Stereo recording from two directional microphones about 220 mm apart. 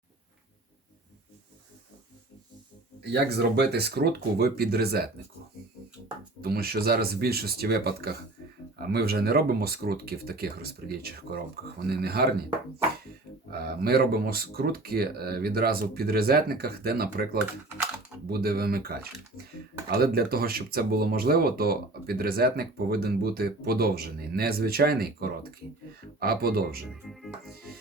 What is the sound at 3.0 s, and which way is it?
Speech, 50° right (ahead or behind).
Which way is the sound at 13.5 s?
45° right (ahead or behind).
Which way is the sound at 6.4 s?
45° right (ahead or behind).